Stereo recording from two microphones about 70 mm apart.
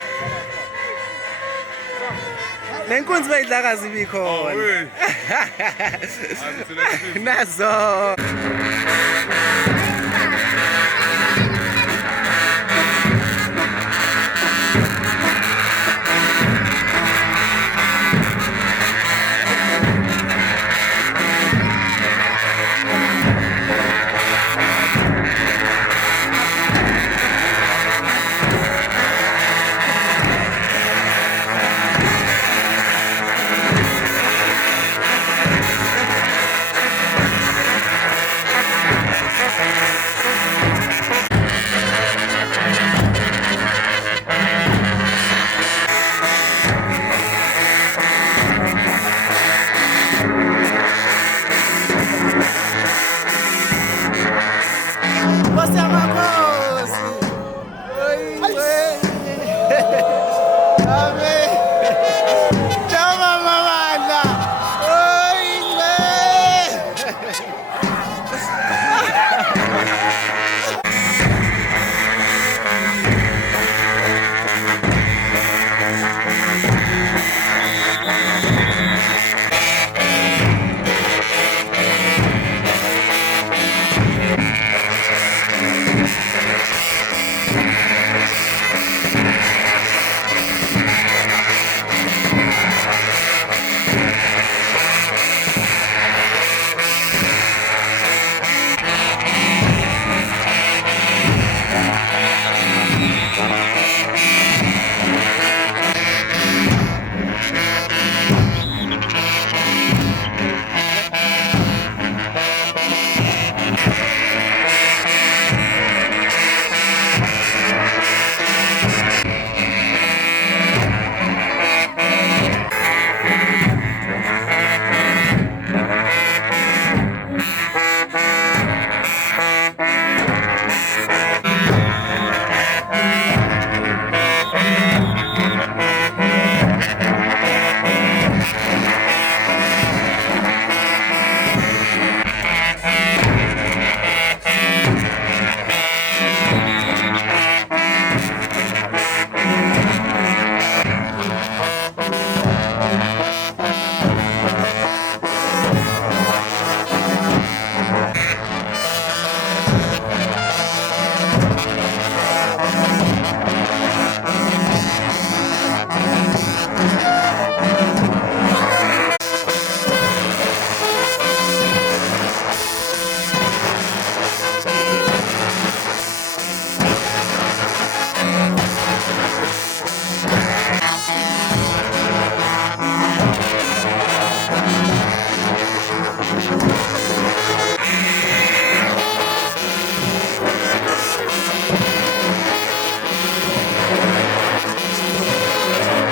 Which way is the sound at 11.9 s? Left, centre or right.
Left.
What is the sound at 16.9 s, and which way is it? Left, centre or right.
Music, left.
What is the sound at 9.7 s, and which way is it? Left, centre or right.
Music, left.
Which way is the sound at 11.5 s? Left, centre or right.
Centre.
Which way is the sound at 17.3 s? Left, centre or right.
Centre.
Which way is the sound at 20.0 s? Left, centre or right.
Left.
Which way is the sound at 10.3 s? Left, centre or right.
Centre.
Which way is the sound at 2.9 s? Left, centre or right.
Centre.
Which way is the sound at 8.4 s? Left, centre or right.
Centre.